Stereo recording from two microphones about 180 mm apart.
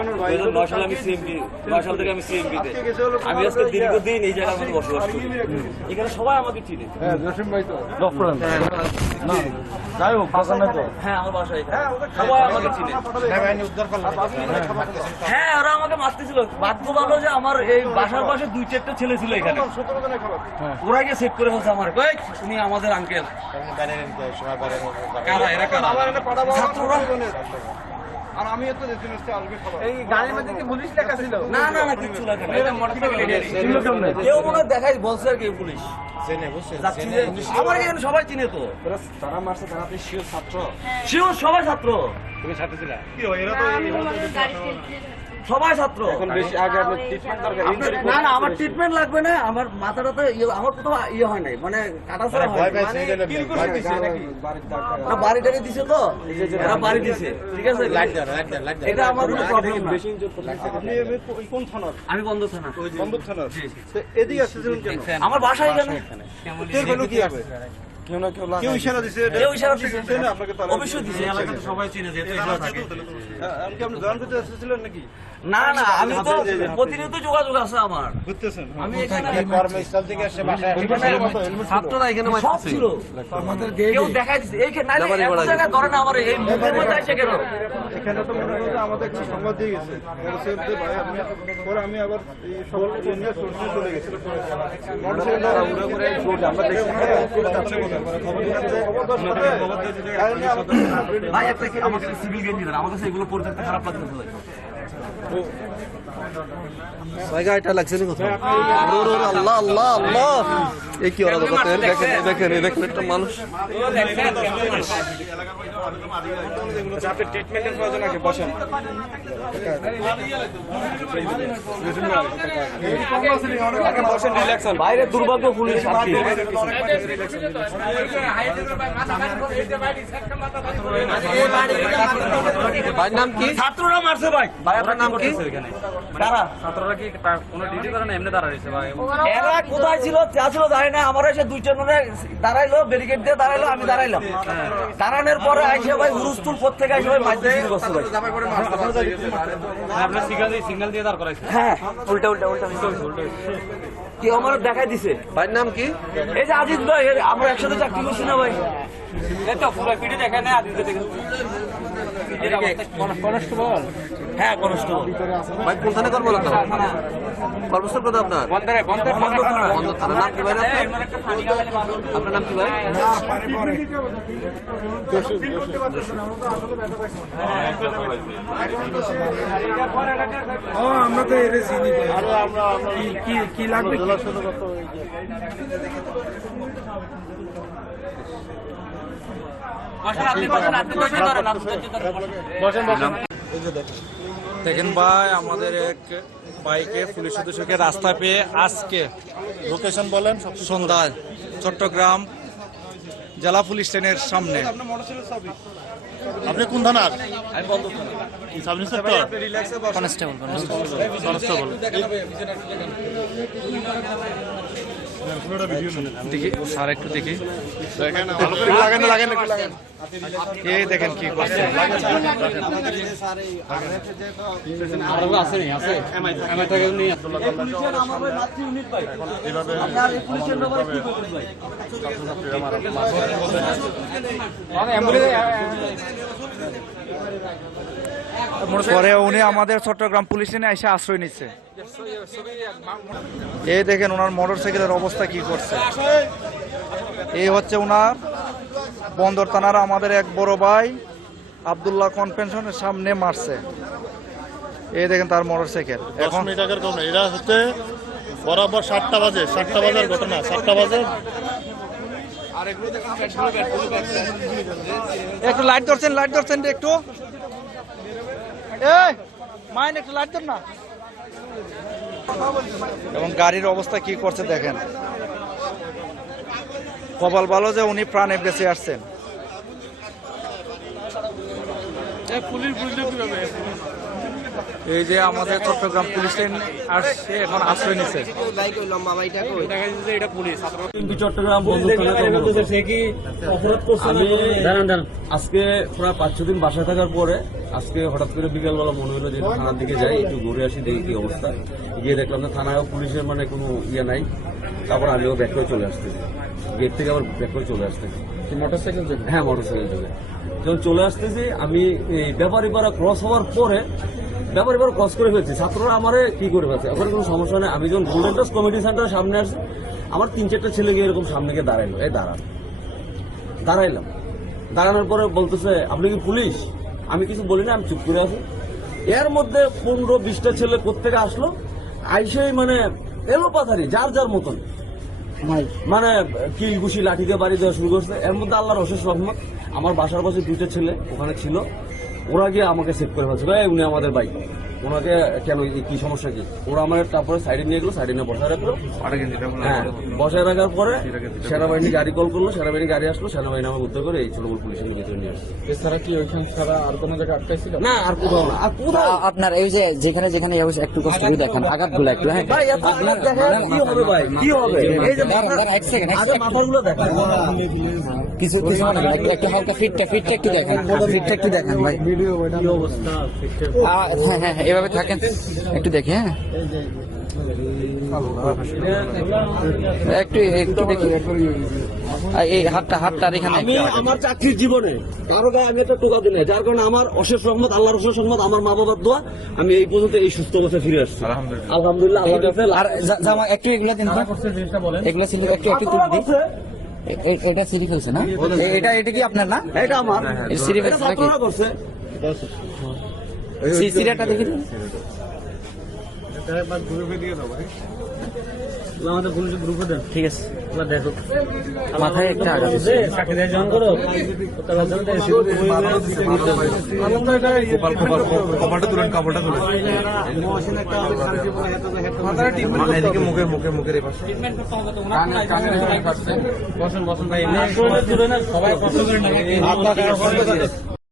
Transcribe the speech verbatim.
নয় সালে আমি সিএমপি নয় সাল থেকে আমি সিএমপিতে আমি আজকে দীর্ঘদিন এই জায়গার মধ্যে বসবাস করি। এখানে সবাই আমাকে চিনে। যাই হোক হ্যাঁ আমার বাসায় সবাই আমাকে চিনে। হ্যাঁ ওরা আমাকে মারতেছিল। ভাগ্য ভালো যে আমার এই বাসার পাশে দুই চারটা ছেলে ছিল এখানে, ওরা গিয়ে সেভ করে ফেলছে আমার। তুমি আমাদের আঙ্কেল কারা এরা কারা আর আমি তো এই গাড়ির মধ্যে কি পুলিশ লেখা ছিল? না না না কিছু লেখা নেই, এটা মোটরসাইকেল কেউ মনে দেখাই বলছে আর কি পুলিশ চেনে বুঝছেন। আমার এখানে সবাই চিনে তো। তারা মারছে তারা আপনি শিওর ছাত্র? শিওর সবাই ছাত্র। তুমি ছাত্র ছিলা? কি হয় এরা তো সবাই ছাত্র। এখন বেশি আগে আপনি ট্রিটমেন্ট দরকার। না না আমার ট্রিটমেন্ট লাগবে না, আমার মাথাটা তো আমার কোথাও ইয়ে হয় নাই, মানে কাটা ছাড়া হয় মানে কিলকুশি দিছে নাকি না বাড়িটারে দিছে তো এরা বাড়ি দিছে। ঠিক আছে লাইট দাও লাইট দাও লাইট দাও। এটা আমার কোনো প্রবলেম না। বেশি ইনজুর করতে আপনি কোন থানা? আমি বন্দর থানা। বন্দর থানা। জি তো এদিকে আসছেন কেন? আমার বাসা এখানে। কেউ বলো কি হবে? কেউ না কেউ কেউ ইশারা দিছে, কেউ ইশারা দিছে না আপনাকে তো অবশ্যই দিছে। এলাকাতে সবাই চিনে যে তো এখানে থাকে। আমি কি আপনি জান করতে এসেছিলেন নাকি? না না আমি তো প্রতিনিয়ত যোগাযোগ আছে আমার। বুঝতেছেন আমি এখানে কর্মস্থল থেকে এসে বাসায় ছাত্ররা এখানে মারছে ছিল। আমাদের কেউ দেখাই দিছে এইখানে নাইলে এক জায়গা ধরে না আমার এই মুখের মধ্যে আসে কেন? এখানে তো মনে হয় আমাদের একটা সংবাদ দিয়ে গেছে সেফ দে ভাই আপনি পরে আমি আবার এই সব নিয়ে সোর্সে চলে গেছি। মোটরসাইকেল উড়ে উড়ে আমরা দেখি ভাই একটা কি আমাকে সিভিল গেঞ্জি দেন, আমার কাছে এগুলো পরে থাকতে খারাপ লাগতেছে ভাই। ভাইগা এটা লাগছে না কথা। আল্লাহ আল্লাহ আল্লাহ এই কি ওরা কথা দেখেন দেখেন দেখেন একটা মানুষ আপনি ট্রিটমেন্টের প্রয়োজন আছে বসেন। বসেন রিল্যাক্স হন। বাইরে দুর্ভাগ্য পুলিশ সাথী ভাই নাম কি? ছাত্ররা মারছে ভাই। ভাই আপনার নাম কি? এখানে কারা ছাত্ররা কি কোনো ডিউটি করে না এমনি দাঁড়াইছে ভাই? এরা কোথায় ছিল ছিল জানি না। আমার এসে দুই জনে দাঁড়াইলো, ব্যারিকেড দিয়ে দাঁড়াইলো, আমি দাঁড়াইলাম। দাঁড়ানোর পরে আইসে ভাই হুরুস্তুল প্রত্যেক আইসে ভাই মাইতে শুরু করছে ভাই। আপনার সিগন্যাল দিয়ে সিগন্যাল দিয়ে দাঁড় করাইছে। হ্যাঁ উল্টা উল্টা উল্টা উল্টা কি আমার দেখাই দিছে। ভাইয়ের নাম কি? এই যে আজিজ ভাই, আমরা একসাথে চাকরি করছি না ভাই। এই তো পুরো পিঠে দেখায় না আজিজ দেখে কনস্টেবল। হ্যাঁ কনস্টেবল ভাই। কোন থানায় কর্ম লাগতো? কর্মস্থল কোথায় আপনার? বন্দরে বন্দর বন্দর থানা। বন্দর থানা। নাম কি ভাই আপনার? নাম কি ভাই? ও আমরা তো এর চিনি আর আমরা কি কি লাগবে কত দেখেন ভাই, আমাদের এক বাইকে পুলিশ সদস্যকে রাস্তা পেয়ে আজকে লোকেশন বলেন সন্ধ্যায় চট্টগ্রাম জেলা পুলিশ স্টেশনের সামনে। আপনি কোন থানার? আমি বন্দর থানা। সাব ইন্সপেক্টর কনস্টেবল কনস্টেবল দেখি স্যার একটু দেখি দেখেন ভালো করে লাগান লাগান একটু লাগান। এই দেখেন কি করছে। পরে উনি আমাদের চট্টগ্রাম পুলিশে নিয়ে এসে আশ্রয় নিচ্ছে। এই দেখেন ওনার মোটরসাইকেলের অবস্থা কি করছে। এই হচ্ছে ওনার বন্দর থানার আমাদের এক বড় ভাই আব্দুল্লাহ কনভেনশনের সামনে মারছে। এই দেখেন তার মোটরসাইকেল। এখন এরা হচ্ছে বরাবর সাতটা বাজে সাতটা বাজার ঘটনা সাতটা বাজে একটু লাইট ধরছেন লাইট ধরছেন একটু মাইন একটু লাইট ধর না। এবং গাড়ির অবস্থা কি করছে দেখেন। কপাল ভালো যে উনি প্রাণে বেঁচে আসছেন। এই যে আমাদের চট্টগ্রাম পুলিশ আসছে এখন আশ্রয় নিচ্ছে। আজকে প্রায় পাঁচ ছ দিন বাসায় থাকার পরে আজকে হঠাৎ করে বিকেলবেলা মনে হলো যে থানার দিকে যাই, একটু ঘুরে আসি, দেখি কি অবস্থা। গিয়ে দেখলাম যে থানায়ও পুলিশের মানে কোনো ইয়ে নাই। তারপর আমিও ব্যাক করে চলে আসতেছি, গেট থেকে আবার ব্যাক করে চলে আসতেছি মোটরসাইকেল চলে। হ্যাঁ মোটরসাইকেল চলে যখন চলে আসতেছি আমি ব্যাপারীপাড়া ক্রস হওয়ার পরে ব্যাপারীপাড়া ক্রস করে ফেলছি। ছাত্ররা আমার কি করে ফেলছে, এখন কোনো সমস্যা নেই। আমি যখন গোল্ডেন টাচ কমিটি সেন্টারের সামনে আসছি আমার তিন চারটা ছেলে গিয়ে এরকম সামনে গিয়ে দাঁড়াইলো। এই দাঁড়ান দাঁড়াইলাম দাঁড়ানোর পরে বলতেছে আপনি কি পুলিশ? আমি কিছু বলি না, আমি চুপ করে আছি। এর মধ্যে পনেরো বিশটা ছেলে কোত্থেকে আসলো, আইসেই মানে এলো পাথারি যার যার মতন মানে কিল ঘুষি লাঠি দিয়ে বাড়ি দেওয়া শুরু করছে। এর মধ্যে আল্লাহর অশেষ রহমত আমার বাসার পাশে দুইটা ছেলে ওখানে ছিল, ওরা গিয়ে আমাকে সেভ করে ফেলছে। ভাই উনি আমাদের বাইক, ওনাকে কেন কি সমস্যা কি? ওরা আমার তারপরে সাইডে নিয়ে গেলো, সাইডে নিয়ে বসায় রাখলো। হ্যাঁ বসায় রাখার পরে সেনাবাহিনী গাড়ি কল করলো, সেনাবাহিনী গাড়ি আসলো, সেনাবাহিনী আমাকে উদ্ধার করে এই ছোটবল পুলিশের ভিতরে নিয়ে আসছে। এছাড়া কি ওইখানে ছাড়া আর কোনো জায়গায় আটকাইছিল না? আর কোথাও না। আর কোথাও আপনার এই যে যেখানে যেখানে একটু কষ্ট করে দেখেন আঘাতগুলো একটু। হ্যাঁ ভাই এত আঘাত দেখেন কি হবে ভাই, কি হবে? এই যে এক সেকেন্ড আগে মাথাগুলো দেখেন, কিছু কিছু মানে একটু হালকা ফিটটা ফিটটা একটু দেখেন, ফিটটা একটু দেখেন ভাই। ভিডিও কি অবস্থা? হ্যাঁ হ্যাঁ এভাবে থাকেন একটু দেখি। হ্যাঁ একটু একটু দেখি এই হাতটা হাতটা এখানে। আমি আমার চাকরির জীবনে কারো গায়ে আমি একটা টোকা দিই না, যার কারণে আমার অশেষ রহমত, আল্লাহর অশেষ রহমত, আমার মা বাবার দোয়া আমি এই পর্যন্ত এই সুস্থ অবস্থায় ফিরে আসছি আলহামদুলিল্লাহ। আল্লাহর কাছে আর জামা একটু এগুলা দিন, এগুলা ছিল একটু একটু তুলে দিই। এটা সিরি ফেলছে না? এটা এটা কি আপনার না? এটা আমার সিরি ফেলছে নাকি? সিরিয়াটা দেখি ঠিক আছে দেখো মাথায় একটা মুখের মুখে মুখের বসুন বসুন ভাই সবাই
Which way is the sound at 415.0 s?
Centre (ahead or behind).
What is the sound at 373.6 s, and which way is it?
A man's voice, 20° left (ahead or behind).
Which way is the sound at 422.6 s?
10° left (ahead or behind).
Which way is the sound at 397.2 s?
30° left (ahead or behind).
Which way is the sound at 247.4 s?
Centre (ahead or behind).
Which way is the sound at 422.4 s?
Centre (ahead or behind).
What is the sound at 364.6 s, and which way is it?
Speech, 40° left (ahead or behind).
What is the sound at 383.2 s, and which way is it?
Speech, centre (ahead or behind).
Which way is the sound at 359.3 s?
20° left (ahead or behind).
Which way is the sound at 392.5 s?
25° left (ahead or behind).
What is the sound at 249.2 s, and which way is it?
A man's voice, centre (ahead or behind).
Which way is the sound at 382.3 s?
Centre (ahead or behind).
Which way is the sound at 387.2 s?
45° left (ahead or behind).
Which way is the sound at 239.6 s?
40° right (ahead or behind).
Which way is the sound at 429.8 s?
5° left (ahead or behind).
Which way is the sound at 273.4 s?
5° right (ahead or behind).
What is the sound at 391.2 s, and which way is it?
Speech, centre (ahead or behind).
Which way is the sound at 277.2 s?
Centre (ahead or behind).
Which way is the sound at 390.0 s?
30° left (ahead or behind).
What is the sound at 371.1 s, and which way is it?
Speech, 20° left (ahead or behind).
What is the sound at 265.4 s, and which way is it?
A man's voice, centre (ahead or behind).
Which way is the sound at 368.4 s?
15° left (ahead or behind).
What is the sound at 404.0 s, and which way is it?
Speech, 10° left (ahead or behind).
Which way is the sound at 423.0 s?
Centre (ahead or behind).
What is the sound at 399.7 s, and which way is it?
Speech, centre (ahead or behind).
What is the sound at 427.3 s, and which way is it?
A man's voice, 5° left (ahead or behind).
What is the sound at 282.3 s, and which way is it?
A man's voice, 5° right (ahead or behind).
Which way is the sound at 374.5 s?
Centre (ahead or behind).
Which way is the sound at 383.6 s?
40° left (ahead or behind).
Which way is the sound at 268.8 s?
Centre (ahead or behind).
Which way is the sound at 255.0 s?
10° right (ahead or behind).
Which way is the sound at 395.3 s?
25° left (ahead or behind).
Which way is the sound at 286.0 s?
10° right (ahead or behind).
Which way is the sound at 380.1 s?
Centre (ahead or behind).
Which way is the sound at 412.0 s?
10° left (ahead or behind).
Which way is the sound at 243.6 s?
Centre (ahead or behind).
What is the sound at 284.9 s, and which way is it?
A man's voice, 20° right (ahead or behind).